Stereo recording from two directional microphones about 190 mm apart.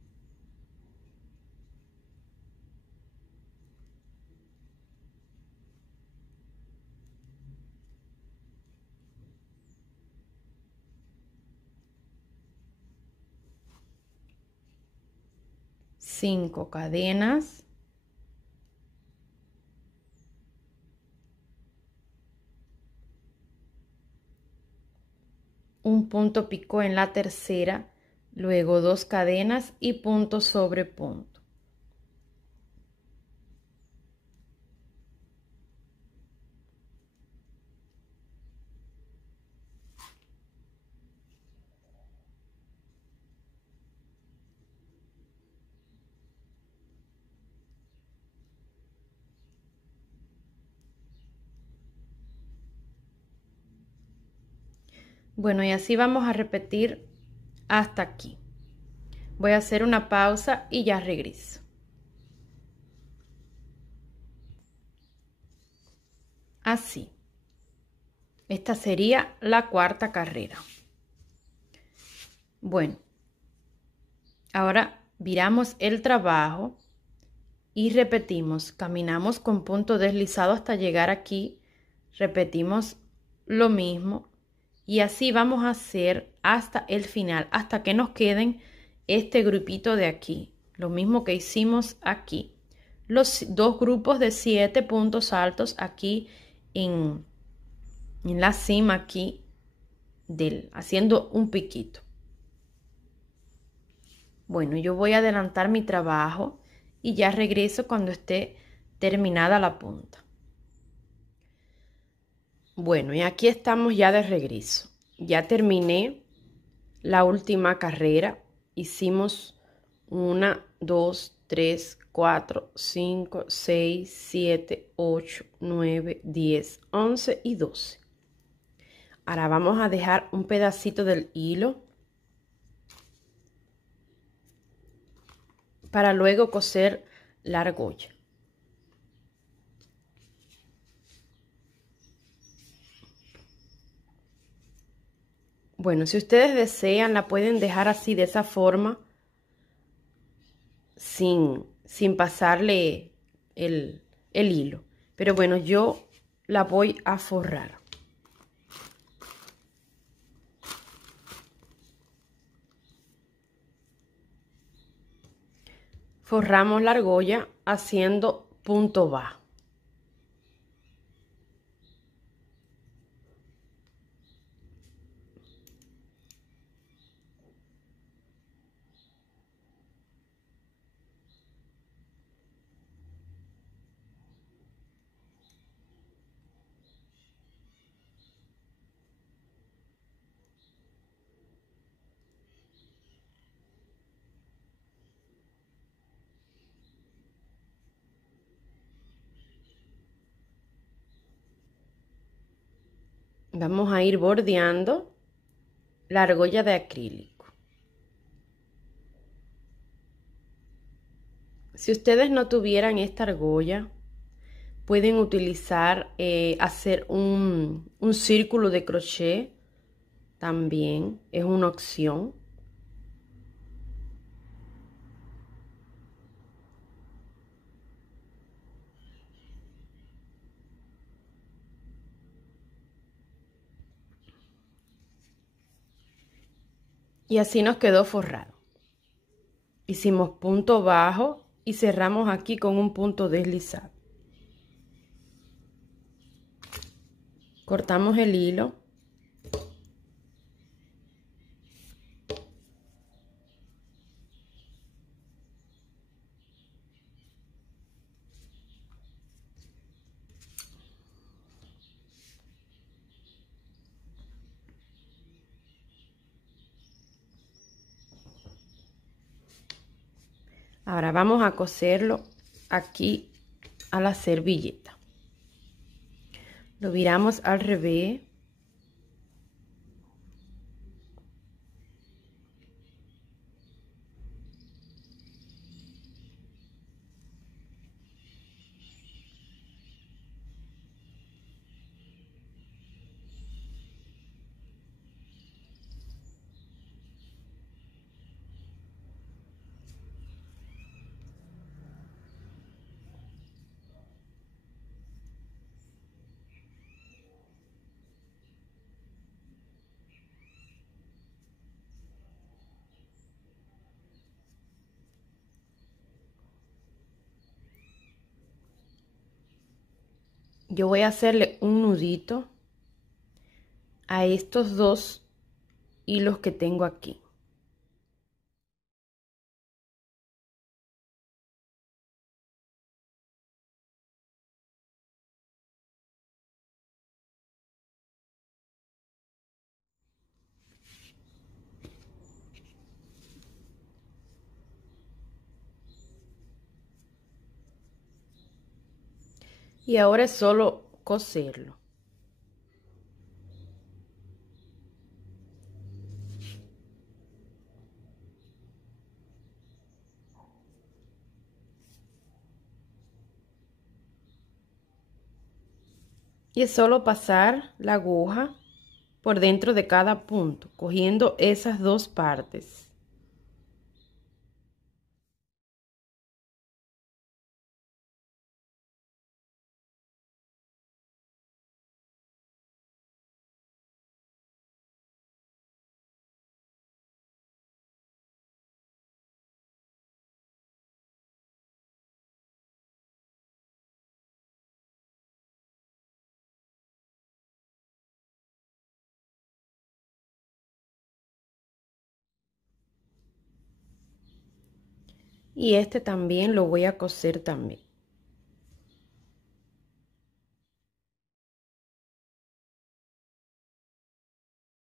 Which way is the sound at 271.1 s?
5° left (ahead or behind).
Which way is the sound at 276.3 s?
10° left (ahead or behind).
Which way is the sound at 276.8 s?
10° left (ahead or behind).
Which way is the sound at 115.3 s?
Centre (ahead or behind).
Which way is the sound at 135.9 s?
10° left (ahead or behind).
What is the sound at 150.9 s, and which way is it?
A woman's voice, centre (ahead or behind).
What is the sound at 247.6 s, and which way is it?
Speech, 20° left (ahead or behind).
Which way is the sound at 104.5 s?
Centre (ahead or behind).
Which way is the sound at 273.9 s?
5° left (ahead or behind).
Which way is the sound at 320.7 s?
5° left (ahead or behind).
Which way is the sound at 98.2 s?
Centre (ahead or behind).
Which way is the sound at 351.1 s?
25° left (ahead or behind).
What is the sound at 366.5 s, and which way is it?
Speech, 25° left (ahead or behind).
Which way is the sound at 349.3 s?
15° left (ahead or behind).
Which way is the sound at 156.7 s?
15° left (ahead or behind).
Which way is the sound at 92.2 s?
Centre (ahead or behind).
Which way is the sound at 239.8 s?
Centre (ahead or behind).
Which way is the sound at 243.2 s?
15° left (ahead or behind).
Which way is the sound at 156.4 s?
5° right (ahead or behind).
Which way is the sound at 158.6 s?
20° left (ahead or behind).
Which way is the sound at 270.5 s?
15° right (ahead or behind).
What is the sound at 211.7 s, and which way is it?
A woman's voice, 5° left (ahead or behind).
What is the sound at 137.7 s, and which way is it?
Speech, 20° left (ahead or behind).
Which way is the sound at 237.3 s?
Centre (ahead or behind).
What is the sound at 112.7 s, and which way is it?
Speech, centre (ahead or behind).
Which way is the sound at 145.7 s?
5° left (ahead or behind).